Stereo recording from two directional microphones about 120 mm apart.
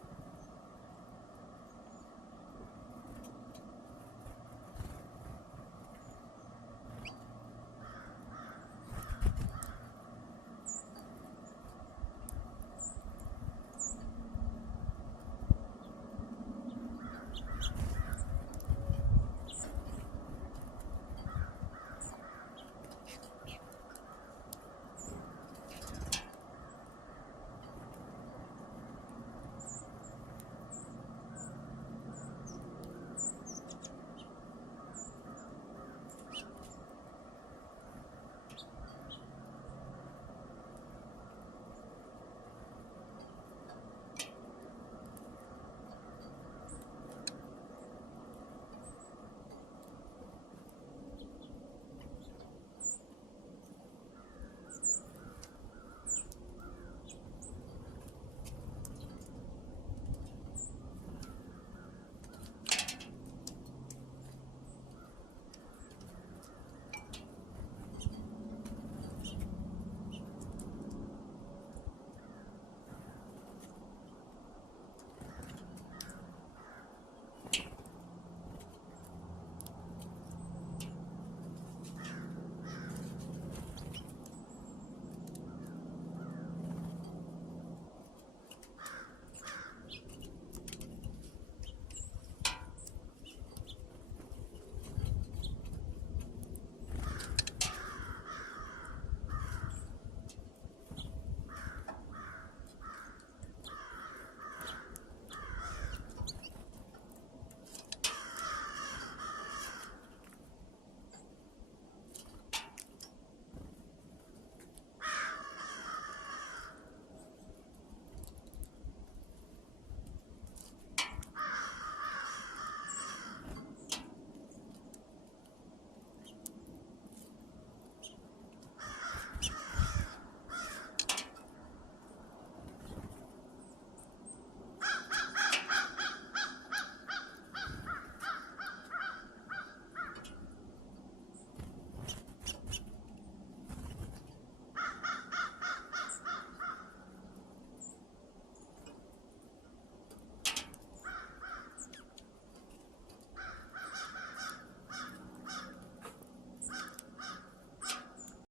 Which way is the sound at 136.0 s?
10° right (ahead or behind).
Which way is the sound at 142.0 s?
25° right (ahead or behind).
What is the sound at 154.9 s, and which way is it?
Crow, 30° right (ahead or behind).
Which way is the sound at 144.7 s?
20° right (ahead or behind).